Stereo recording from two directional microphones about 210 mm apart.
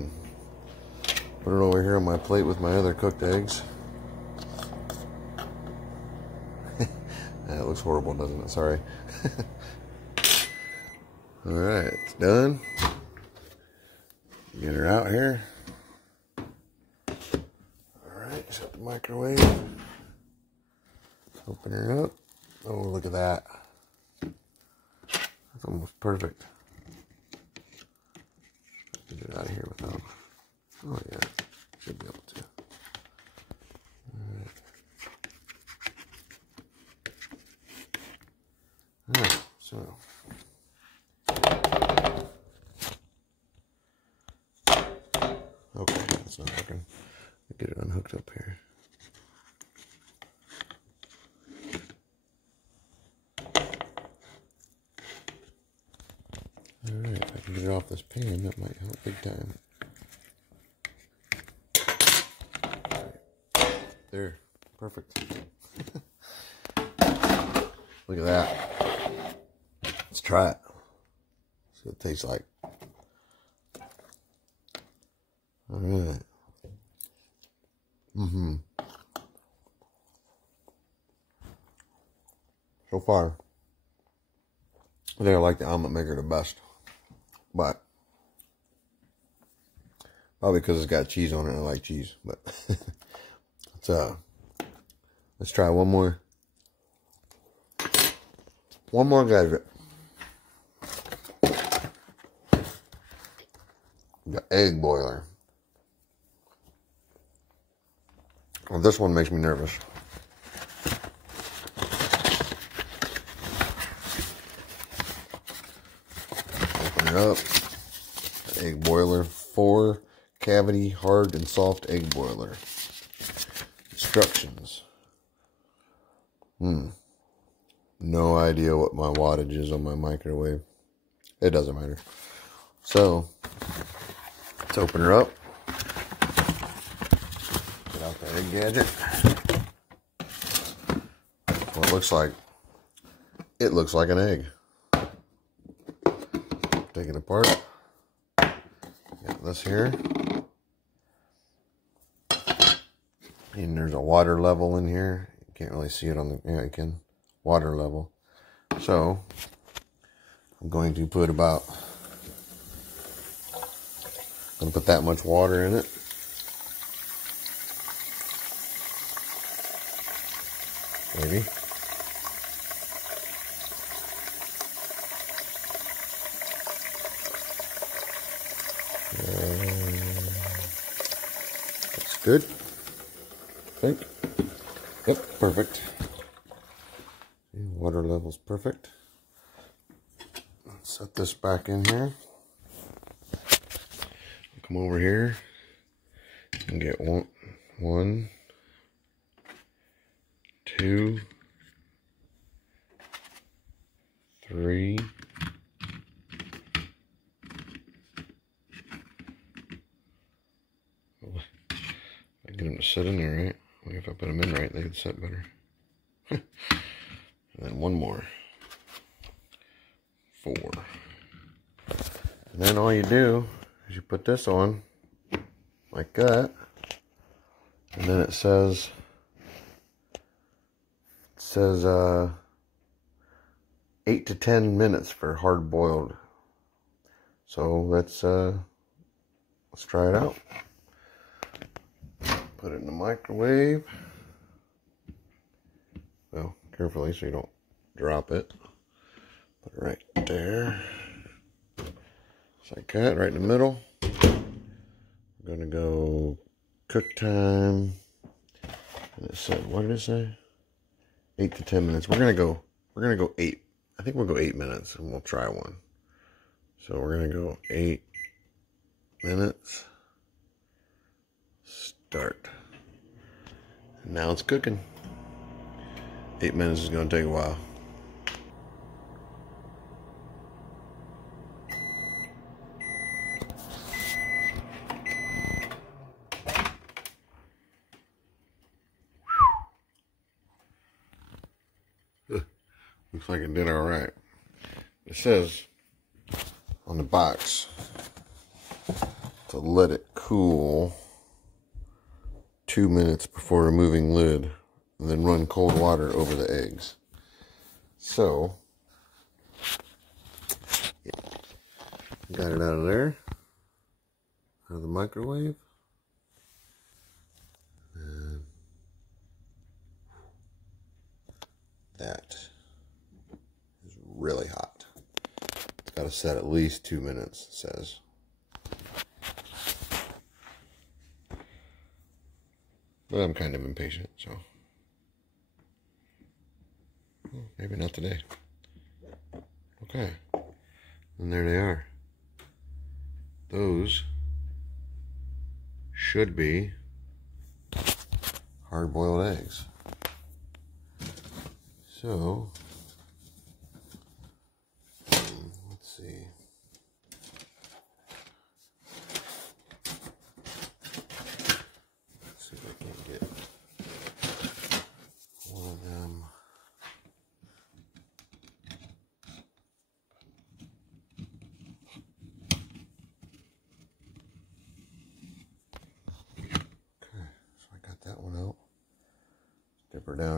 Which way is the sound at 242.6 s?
5° left (ahead or behind).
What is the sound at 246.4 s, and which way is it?
Speech, 5° right (ahead or behind).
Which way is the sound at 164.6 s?
Centre (ahead or behind).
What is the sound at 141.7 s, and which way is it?
Speech, centre (ahead or behind).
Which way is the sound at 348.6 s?
Centre (ahead or behind).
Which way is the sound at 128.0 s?
Centre (ahead or behind).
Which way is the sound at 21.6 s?
20° right (ahead or behind).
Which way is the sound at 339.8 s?
25° right (ahead or behind).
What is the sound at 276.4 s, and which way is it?
Speech, centre (ahead or behind).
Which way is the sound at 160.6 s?
15° right (ahead or behind).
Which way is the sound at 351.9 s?
5° right (ahead or behind).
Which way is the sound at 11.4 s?
10° right (ahead or behind).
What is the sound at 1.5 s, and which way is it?
Speech, 20° right (ahead or behind).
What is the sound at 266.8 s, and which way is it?
Speech, 15° right (ahead or behind).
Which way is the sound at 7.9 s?
5° right (ahead or behind).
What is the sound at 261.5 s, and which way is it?
Speech, centre (ahead or behind).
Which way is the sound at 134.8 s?
10° right (ahead or behind).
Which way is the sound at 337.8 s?
25° right (ahead or behind).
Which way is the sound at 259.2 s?
5° right (ahead or behind).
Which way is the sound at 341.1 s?
10° right (ahead or behind).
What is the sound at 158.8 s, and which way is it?
Speech, 5° right (ahead or behind).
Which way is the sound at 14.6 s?
15° right (ahead or behind).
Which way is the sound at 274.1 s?
Centre (ahead or behind).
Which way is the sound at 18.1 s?
15° right (ahead or behind).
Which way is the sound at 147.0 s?
Centre (ahead or behind).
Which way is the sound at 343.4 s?
15° right (ahead or behind).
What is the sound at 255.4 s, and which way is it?
Speech, 15° right (ahead or behind).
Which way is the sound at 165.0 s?
15° right (ahead or behind).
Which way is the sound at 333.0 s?
20° right (ahead or behind).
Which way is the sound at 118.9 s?
5° left (ahead or behind).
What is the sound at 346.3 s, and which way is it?
Speech, 10° right (ahead or behind).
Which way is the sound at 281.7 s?
25° left (ahead or behind).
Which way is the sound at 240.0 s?
20° right (ahead or behind).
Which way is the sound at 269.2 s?
10° right (ahead or behind).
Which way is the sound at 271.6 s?
15° right (ahead or behind).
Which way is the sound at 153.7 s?
10° right (ahead or behind).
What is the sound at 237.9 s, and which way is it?
Speech, 30° right (ahead or behind).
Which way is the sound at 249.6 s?
10° right (ahead or behind).